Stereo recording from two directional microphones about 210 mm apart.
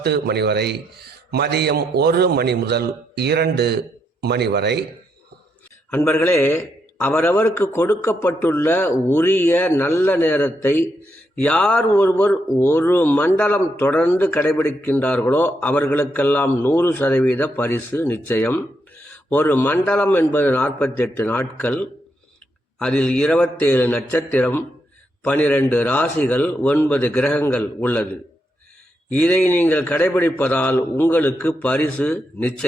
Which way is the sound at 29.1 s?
5° left (ahead or behind).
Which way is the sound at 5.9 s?
10° left (ahead or behind).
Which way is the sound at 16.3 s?
10° left (ahead or behind).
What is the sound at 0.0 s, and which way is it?
A man's voice, 50° right (ahead or behind).